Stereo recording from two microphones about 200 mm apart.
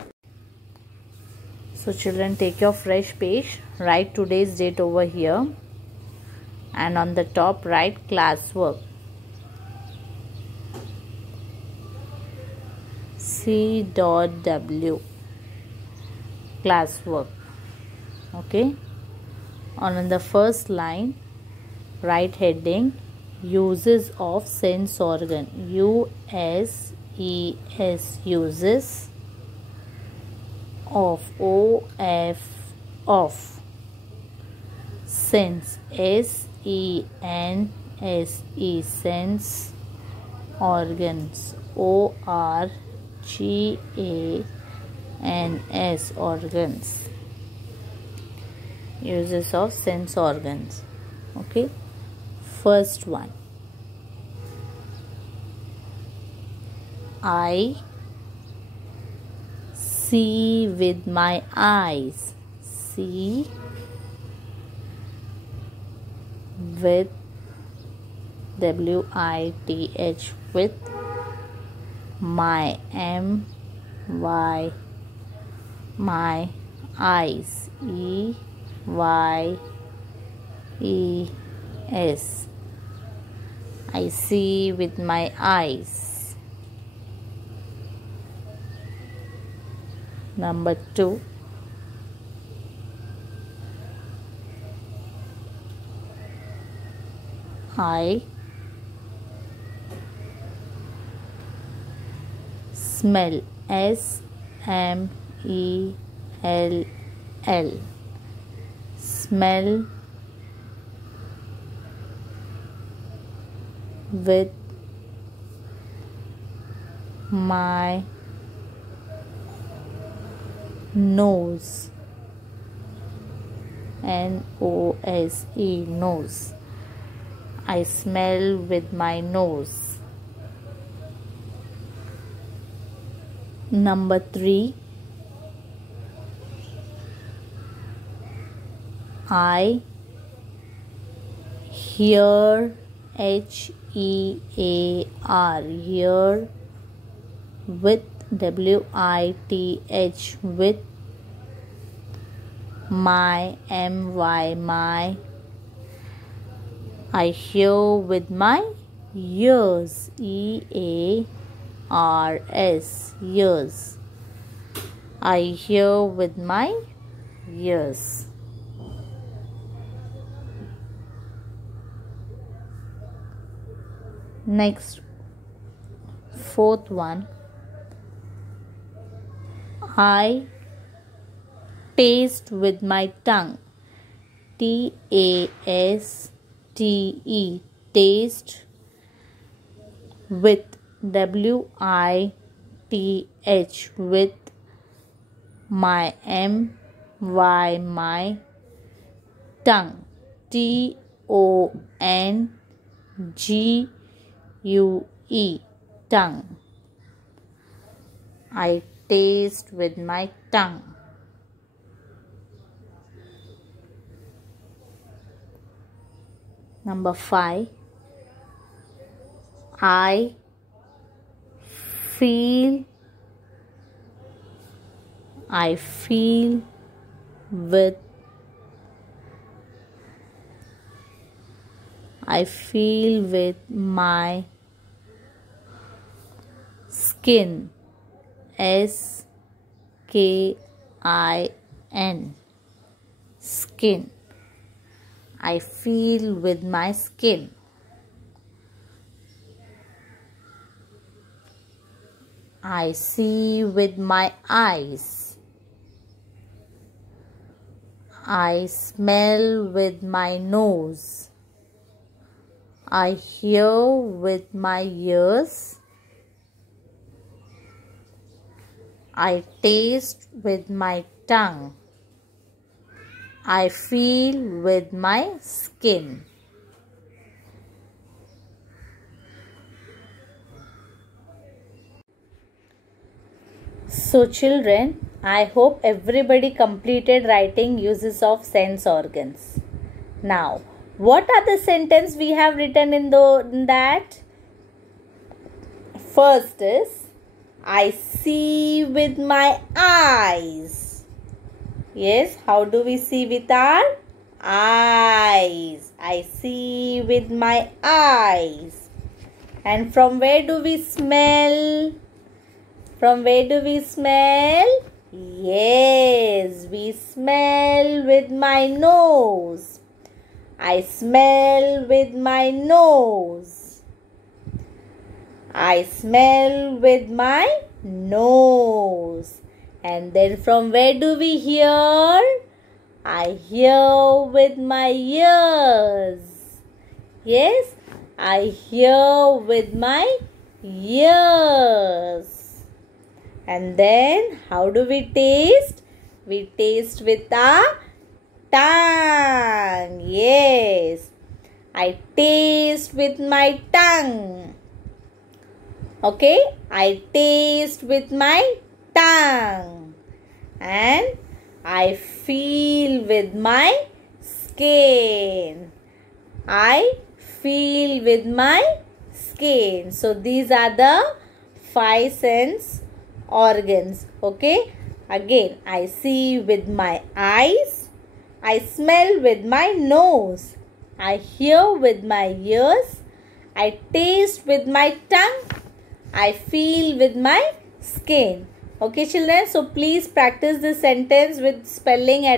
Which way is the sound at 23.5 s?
5° right (ahead or behind).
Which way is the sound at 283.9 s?
10° right (ahead or behind).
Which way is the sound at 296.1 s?
10° right (ahead or behind).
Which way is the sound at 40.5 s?
15° right (ahead or behind).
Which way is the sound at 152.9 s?
15° right (ahead or behind).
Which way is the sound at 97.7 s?
5° right (ahead or behind).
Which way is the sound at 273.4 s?
15° left (ahead or behind).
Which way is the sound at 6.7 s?
10° left (ahead or behind).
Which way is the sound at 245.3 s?
15° left (ahead or behind).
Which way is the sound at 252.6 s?
15° left (ahead or behind).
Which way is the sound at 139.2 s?
10° right (ahead or behind).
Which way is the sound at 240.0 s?
10° right (ahead or behind).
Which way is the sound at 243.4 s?
Centre (ahead or behind).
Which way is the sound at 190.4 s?
10° right (ahead or behind).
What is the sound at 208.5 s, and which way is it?
A woman's voice, 10° left (ahead or behind).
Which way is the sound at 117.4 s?
15° right (ahead or behind).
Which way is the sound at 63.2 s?
Centre (ahead or behind).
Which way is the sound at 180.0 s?
10° right (ahead or behind).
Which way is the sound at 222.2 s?
40° left (ahead or behind).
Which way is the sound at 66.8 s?
10° right (ahead or behind).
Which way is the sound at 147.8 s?
15° right (ahead or behind).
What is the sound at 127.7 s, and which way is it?
A woman's voice, 5° left (ahead or behind).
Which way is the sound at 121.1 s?
15° right (ahead or behind).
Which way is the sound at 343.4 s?
10° right (ahead or behind).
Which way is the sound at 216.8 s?
Centre (ahead or behind).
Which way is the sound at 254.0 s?
15° left (ahead or behind).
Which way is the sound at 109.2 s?
10° right (ahead or behind).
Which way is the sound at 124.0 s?
10° right (ahead or behind).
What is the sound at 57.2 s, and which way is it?
A woman's voice, 5° right (ahead or behind).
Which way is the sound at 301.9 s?
10° right (ahead or behind).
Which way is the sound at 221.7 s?
10° left (ahead or behind).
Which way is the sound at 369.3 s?
10° right (ahead or behind).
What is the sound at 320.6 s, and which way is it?
A woman's voice, 15° right (ahead or behind).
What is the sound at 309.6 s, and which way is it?
A woman's voice, 10° right (ahead or behind).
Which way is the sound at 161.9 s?
10° right (ahead or behind).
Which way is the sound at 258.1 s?
15° left (ahead or behind).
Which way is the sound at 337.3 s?
10° right (ahead or behind).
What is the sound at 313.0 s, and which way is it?
A woman's voice, 10° right (ahead or behind).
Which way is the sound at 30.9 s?
10° right (ahead or behind).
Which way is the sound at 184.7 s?
15° right (ahead or behind).